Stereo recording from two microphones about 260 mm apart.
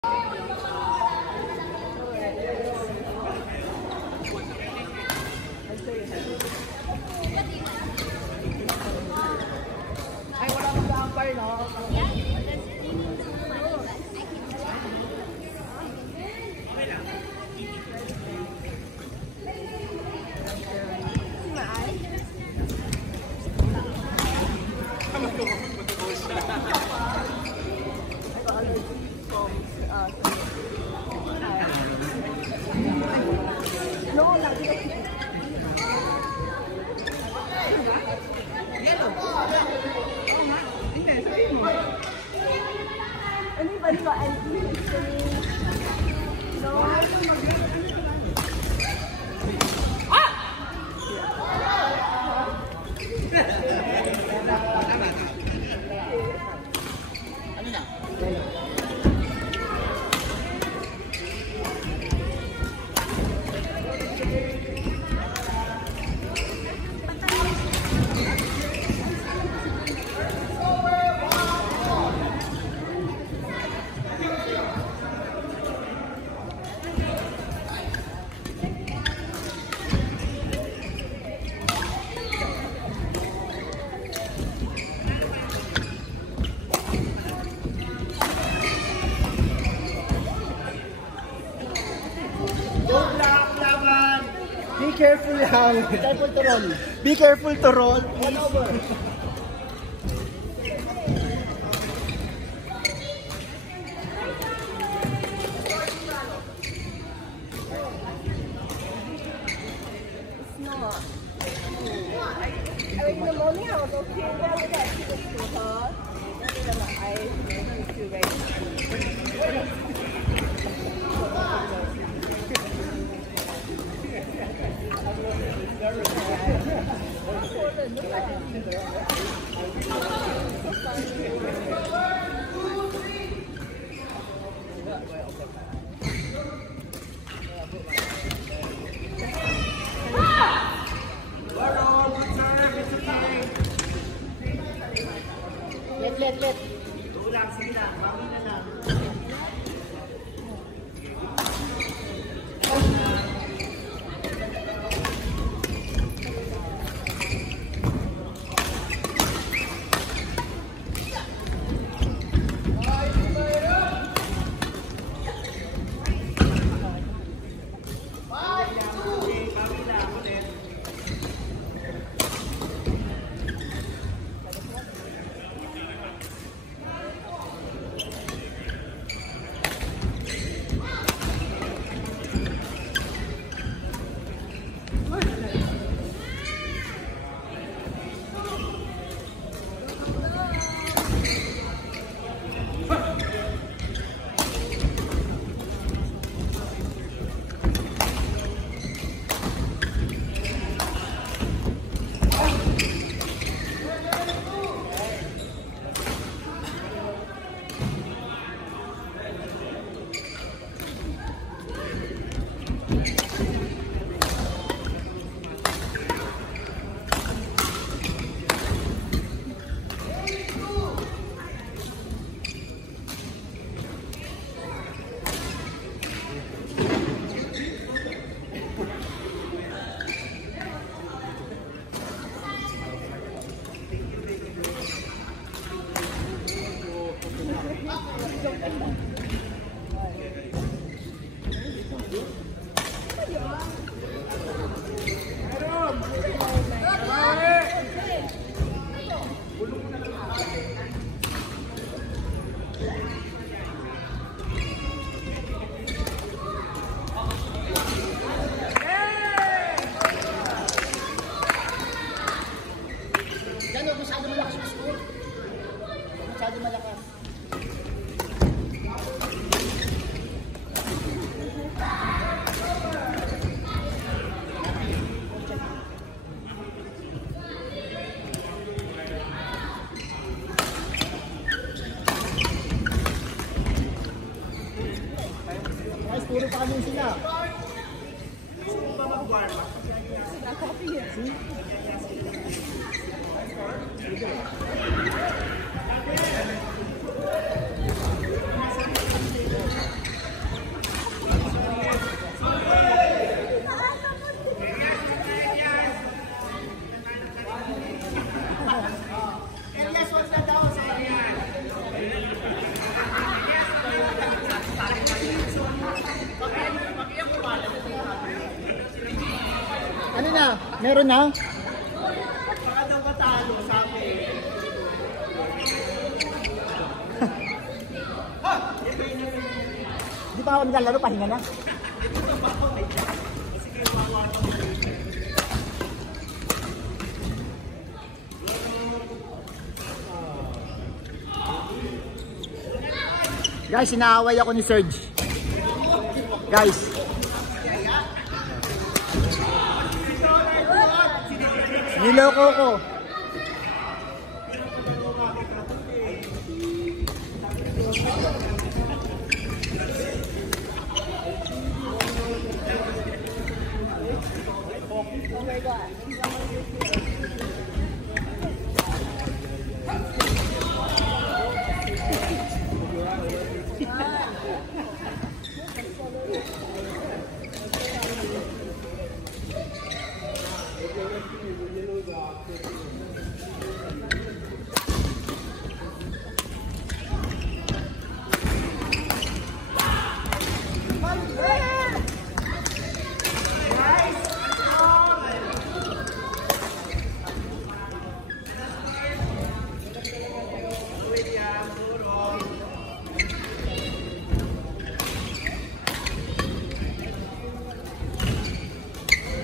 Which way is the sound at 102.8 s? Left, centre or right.
Right.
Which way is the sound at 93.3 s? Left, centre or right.
Right.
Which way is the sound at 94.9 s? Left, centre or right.
Right.